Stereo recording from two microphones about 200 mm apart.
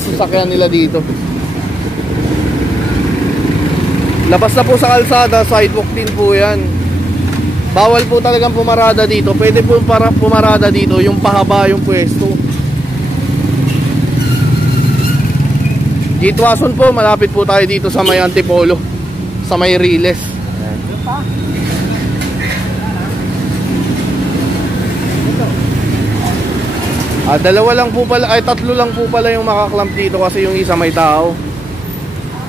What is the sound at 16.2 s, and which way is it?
Speech, 10° left (ahead or behind).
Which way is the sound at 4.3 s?
10° left (ahead or behind).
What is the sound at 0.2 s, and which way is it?
Speech, 25° left (ahead or behind).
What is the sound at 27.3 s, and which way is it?
Speech, 10° right (ahead or behind).